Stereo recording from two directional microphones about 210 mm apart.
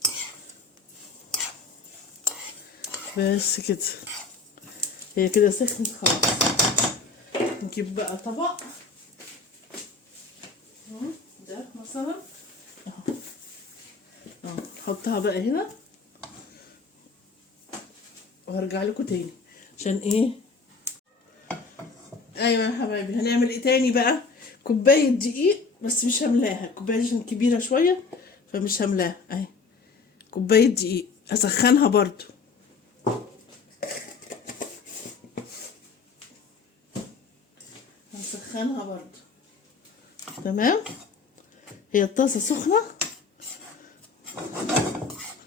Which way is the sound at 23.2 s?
50° left (ahead or behind).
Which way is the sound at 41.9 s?
40° left (ahead or behind).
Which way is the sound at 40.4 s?
40° left (ahead or behind).